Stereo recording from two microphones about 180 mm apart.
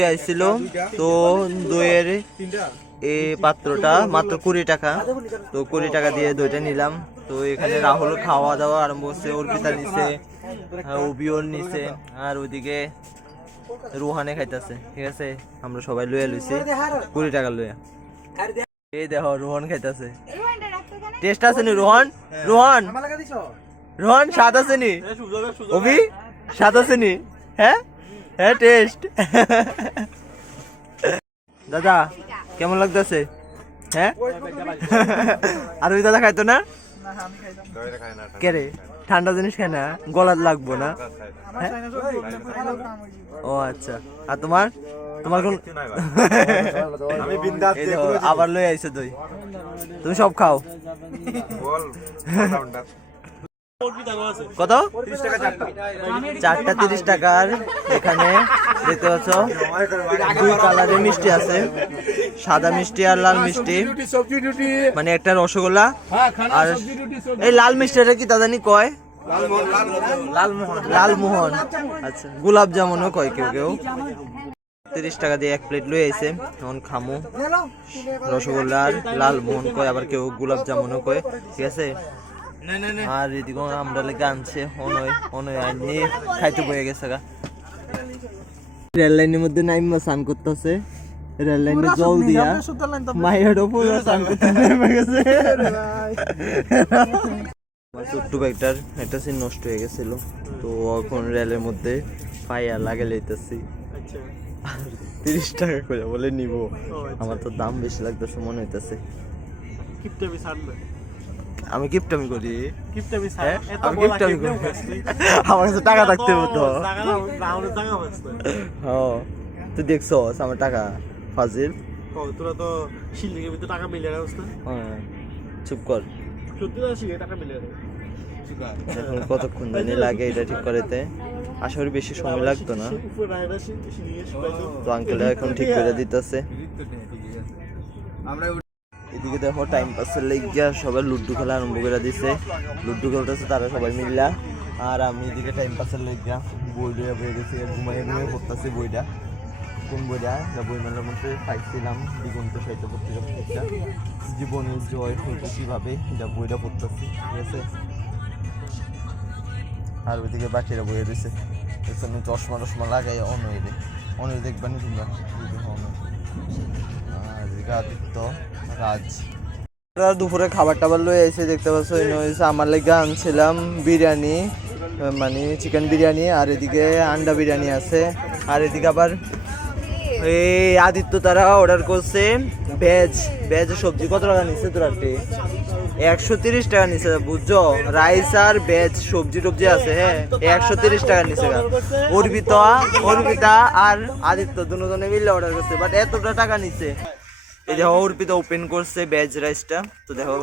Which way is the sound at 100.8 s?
5° right (ahead or behind).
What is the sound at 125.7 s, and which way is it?
A man's voice, centre (ahead or behind).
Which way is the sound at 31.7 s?
5° left (ahead or behind).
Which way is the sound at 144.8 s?
30° right (ahead or behind).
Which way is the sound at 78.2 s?
5° right (ahead or behind).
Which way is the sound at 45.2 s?
10° left (ahead or behind).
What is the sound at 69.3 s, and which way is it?
A man's voice, 40° left (ahead or behind).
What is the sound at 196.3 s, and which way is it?
A man's voice, 10° right (ahead or behind).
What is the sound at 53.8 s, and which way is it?
Speech, 35° right (ahead or behind).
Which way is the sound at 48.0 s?
Centre (ahead or behind).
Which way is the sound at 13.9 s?
Centre (ahead or behind).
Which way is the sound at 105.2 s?
Centre (ahead or behind).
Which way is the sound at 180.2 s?
Centre (ahead or behind).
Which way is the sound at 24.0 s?
5° right (ahead or behind).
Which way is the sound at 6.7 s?
10° right (ahead or behind).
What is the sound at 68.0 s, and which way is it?
Speech, 20° right (ahead or behind).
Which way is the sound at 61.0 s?
10° right (ahead or behind).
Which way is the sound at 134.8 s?
5° left (ahead or behind).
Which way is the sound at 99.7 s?
15° right (ahead or behind).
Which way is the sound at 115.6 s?
15° right (ahead or behind).